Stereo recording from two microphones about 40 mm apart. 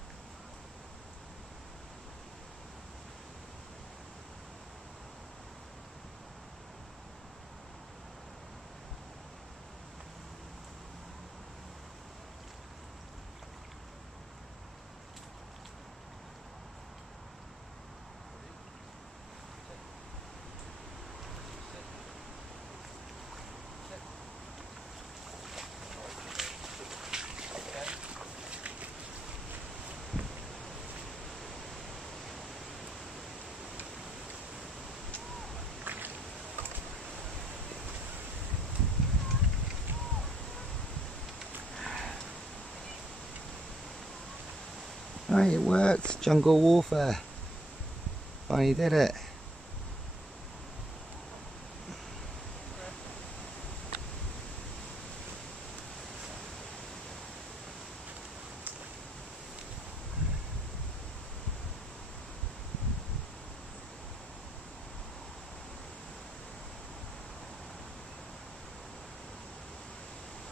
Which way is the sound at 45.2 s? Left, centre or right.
Centre.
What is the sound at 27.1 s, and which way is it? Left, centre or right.
Boat, centre.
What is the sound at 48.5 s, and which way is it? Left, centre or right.
Speech, centre.